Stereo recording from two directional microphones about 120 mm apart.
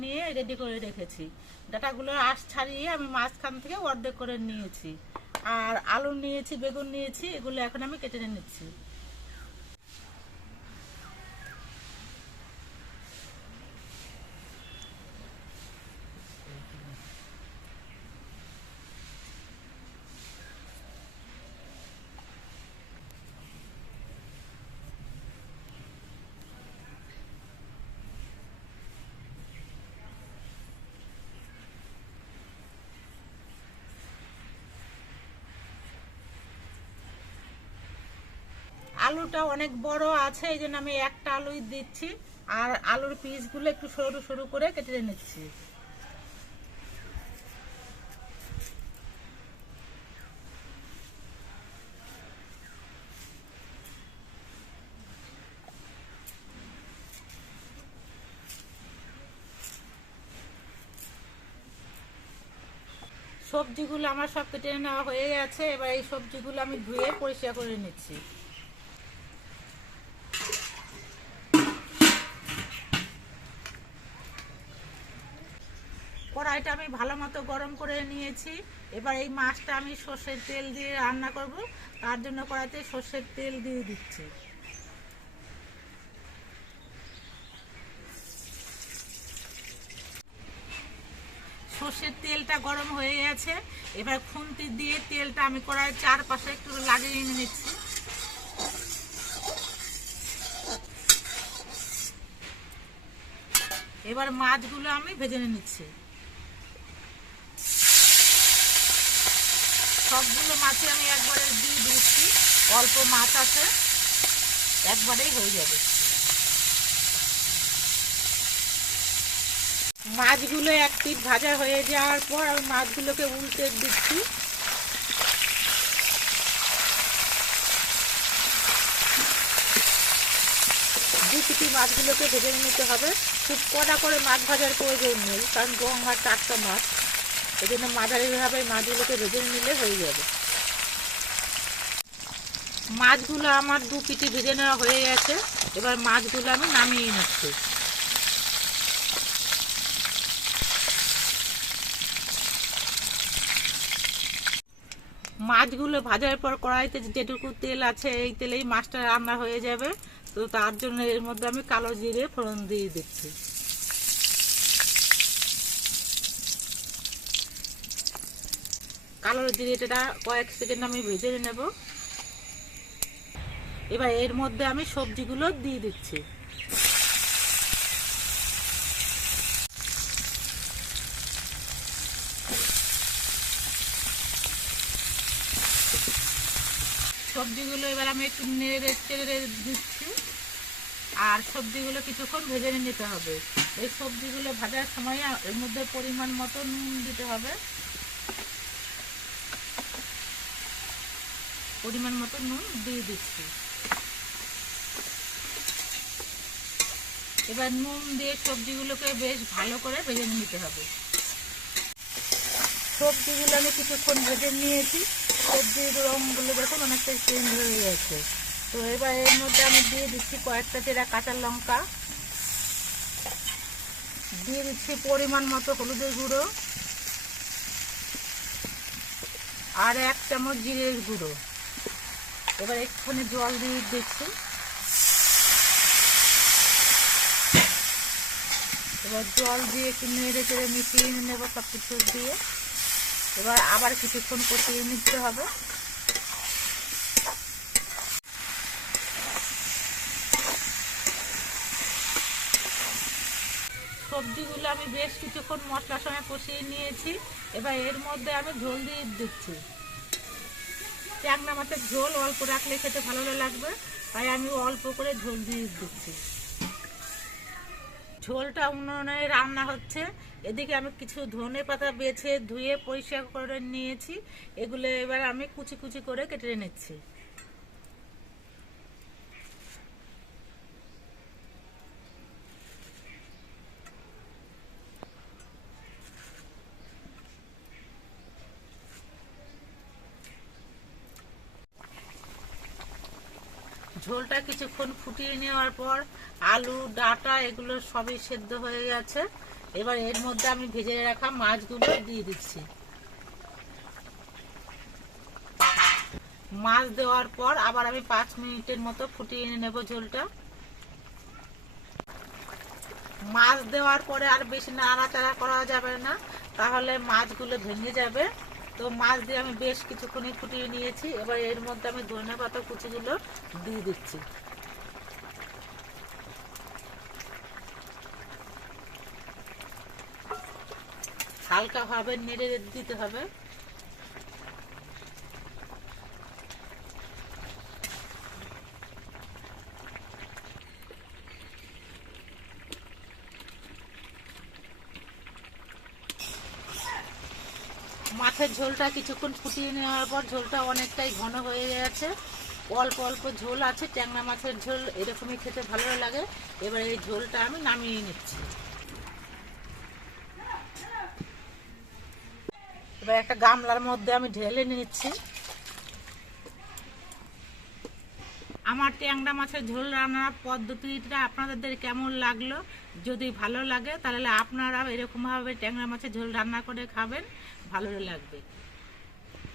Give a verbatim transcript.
নিয়ে রেডি করে রেখেছি। ডাটাগুলো আঁশ ছাড়িয়ে আমি মাঝখান থেকে অর্ধেক করে নিয়েছি। আর আলু নিয়েছি, বেগুন নিয়েছি, এগুলো এখন আমি কেটে নিচ্ছি। আলুটা অনেক বড় আছে, এই জন্য আমি একটা আলুই দিচ্ছি। আর আলুর পিসগুলো একটু সরু সরু করে কেটে নিচ্ছি। সবজিগুলো আমার সব কেটে নেওয়া হয়ে গেছে। এবার এই সবজিগুলো আমি ধুয়ে পরিষ্কার করে নিচ্ছি। কড়াইটা আমি ভালো মতো গরম করে নিয়েছি। এবার এই মাছটা আমি সর্ষের তেল দিয়ে রান্না করব, তার জন্য কড়াইতে সর্ষের তেল দিয়ে দিচ্ছি। সর্ষের তেলটা গরম হয়ে গেছে। এবার খুন্তি দিয়ে তেলটা আমি কড়াইয়ের চারপাশে একটু লাগিয়ে নিচ্ছি। এবার মাছগুলো আমি ভেজে নিচ্ছি। সবগুলো মাছে আমি একবারে দিয়ে দিচ্ছি, অল্প মাছ আছে, একবারেই হয়ে যাবে। মাছগুলো এক পিঠ ভাজা হয়ে যাওয়ার পর আমি মাছগুলোকে উল্টে দিচ্ছি। দু পিঠি মাছগুলোকে ভেজে নিতে হবে। খুব কড়া করে মাছ ভাজার প্রয়োজন নেই, কারণ গঙ্গার টাটকা মাছ, এই জন্য মাঝারিভাবে মাছগুলোকে ভেজে নিলে হয়ে যাবে। মাছগুলো আমার দু পিঠি ভেজে নেওয়া হয়ে গেছে। এবার মাছগুলো আমি নামিয়ে নিচ্ছি। মাছগুলো ভাজার পর কড়াইতে যেটুকু তেল আছে এই তেলেই মাছটা রান্না হয়ে যাবে। তো তার জন্য এর মধ্যে আমি কালো জিরে ফোড়ন দিয়ে দিচ্ছি। কালো জিরেটা কয়েক সেকেন্ড আমি ভেজে নেব। এবার এর মধ্যে আমি সবজিগুলো দিয়ে দিচ্ছি। সবজিগুলো এবার আমি একটু নেড়ে চেড়ে দিচ্ছি। আর সবজিগুলো কিছুক্ষণ ভেজে নিতে হবে। এই সবজিগুলো ভাজার সময় এর মধ্যে পরিমাণ মতো নুন দিতে হবে। পরিমাণ মতো নুন দিয়ে দিচ্ছি। এবার নুন দিয়ে সবজিগুলোকে বেশ ভালো করে ভেজে নিতে হবে। সবজিগুলো আমি কিছুক্ষণ ভেজে নিয়েছি, সবজির রঙগুলো দেখুন অনেকটা চেঞ্জ হয়ে গেছে। তো এবার এর মধ্যে আমি দিয়ে দিচ্ছি কয়েকটা চেরা কাঁচা লঙ্কা, দিয়ে দিচ্ছি পরিমাণ মতো হলুদের গুঁড়ো আর এক চামচ জিরের গুঁড়ো। এবার একটুখানি জল দিয়ে দিচ্ছি। এবার জল দিয়ে একটু নেড়ে চেড়ে মিশিয়ে নেব সব কিছু দিয়ে। এবার আবার কিছুক্ষণ কষিয়ে নিতে হবে। সবজিগুলো আমি বেশ কিছুক্ষণ মশলার সঙ্গে কষিয়ে নিয়েছি। এবার এর মধ্যে আমি ঝোল দিয়ে দিচ্ছি। ট্যাংরা মাছের ঝোল অল্প রাখলে খেতে ভালো লাগবে, তাই আমি অল্প করে ঝোল দিয়ে দিচ্ছি। ঝোলটা উনুনে রান্না হচ্ছে। এদিকে আমি কিছু ধনে পাতা বেছে ধুয়ে পরিষ্কার করে নিয়েছি, এগুলো এবার আমি কুচি কুচি করে কেটে নিচ্ছি। ঝোলটা কিছুক্ষণ ফুটিয়ে নেওয়ার পর আলু ডাঁটা এগুলো সবই সেদ্ধ হয়ে গেছে। এবার এর মধ্যে আমি ভেজে রাখা মাছগুলো দিয়ে দিচ্ছি। মাছ দেওয়ার পর আবার আমি পাঁচ মিনিটের মতো ফুটিয়ে নেব ঝোলটা। মাছ দেওয়ার পরে আর বেশি নাড়াচাড়া করা যাবে না, তাহলে মাছগুলো ভেঙে যাবে। তো মাছ দিয়ে আমি বেশ কিছুক্ষণই ফুটিয়ে নিয়েছি। এবার এর মধ্যে আমি ধনে পাতা কুচিগুলো দিয়ে দিচ্ছি। হালকা ভাবে নেড়ে দিতে হবে। মাছের ঝোলটা কিছুক্ষণ ফুটিয়ে নেওয়ার পর ঝোলটা অনেকটাই ঘন হয়ে গেছে। অল্প অল্প ঝোল আছে, ট্যাংরা মাছের ঝোল এরকমই খেতে ভালো লাগে। এবার এই ঝোলটা আমি নামিয়ে নিচ্ছি। এবার একটা গামলার মধ্যে আমি ঢেলে নিচ্ছি। আমার ট্যাংরা মাছের ঝোল রান্নার পদ্ধতিটা আপনাদের কেমন লাগলো? যদি ভালো লাগে তাহলে আপনারা এরকমভাবে ট্যাংরা মাছের ঝোল রান্না করে খাবেন, ভালো লাগবে।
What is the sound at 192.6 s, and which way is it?
Speech, centre (ahead or behind).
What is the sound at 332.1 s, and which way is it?
Speech, 35° left (ahead or behind).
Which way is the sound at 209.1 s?
5° left (ahead or behind).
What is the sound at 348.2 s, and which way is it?
Speech, 25° left (ahead or behind).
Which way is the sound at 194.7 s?
15° right (ahead or behind).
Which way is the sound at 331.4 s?
35° left (ahead or behind).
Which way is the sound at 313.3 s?
30° left (ahead or behind).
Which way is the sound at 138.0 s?
Centre (ahead or behind).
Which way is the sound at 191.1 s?
Centre (ahead or behind).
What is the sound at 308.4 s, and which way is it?
Speech, 25° left (ahead or behind).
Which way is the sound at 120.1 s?
5° right (ahead or behind).